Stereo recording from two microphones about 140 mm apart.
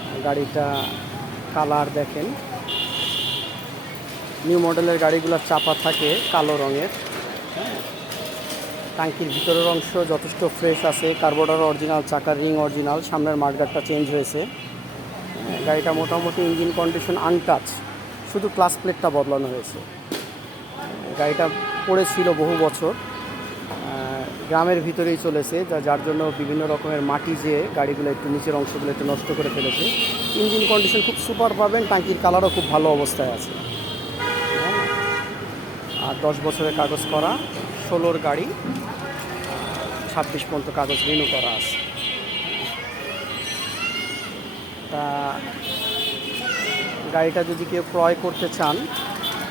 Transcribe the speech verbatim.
গাড়িটা কালার দেখেন, নিউ মডেলের গাড়িগুলো চাপা থাকে কালো রঙের। হ্যাঁ, টাঙ্কির ভিতরের অংশ যথেষ্ট ফ্রেশ আছে, কার্বোরেটর অরিজিনাল, চাকার রিং অরিজিনাল, সামনের মাঠগার্ডটা চেঞ্জ হয়েছে। গাড়িটা মোটামুটি ইঞ্জিন কন্ডিশন আনটাচ, শুধু ক্লাস প্লেটটা বদলানো হয়েছে। গাড়িটা পড়েছিল বহু বছর, গ্রামের ভিতরেই চলেছে, যা যার জন্য বিভিন্ন রকমের মাটি যে গাড়িগুলো একটু নিচের অংশগুলো একটু নষ্ট করে ফেলেছে। ইঞ্জিন কন্ডিশন খুব সুপার পাবেন, টাঙ্কির কালারও খুব ভালো অবস্থায় আছে। আর দশ বছরের কাগজ করা, ষোলোর গাড়ি, ছাব্বিশ পর্যন্ত কাগজ রিনিউ করা আছে। তা গাড়িটা যদি কেউ ক্রয় করতে চান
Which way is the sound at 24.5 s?
15° left (ahead or behind).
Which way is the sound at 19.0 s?
15° left (ahead or behind).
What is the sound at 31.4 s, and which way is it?
Speech, 25° left (ahead or behind).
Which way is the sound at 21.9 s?
15° left (ahead or behind).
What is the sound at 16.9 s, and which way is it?
Speech, 15° left (ahead or behind).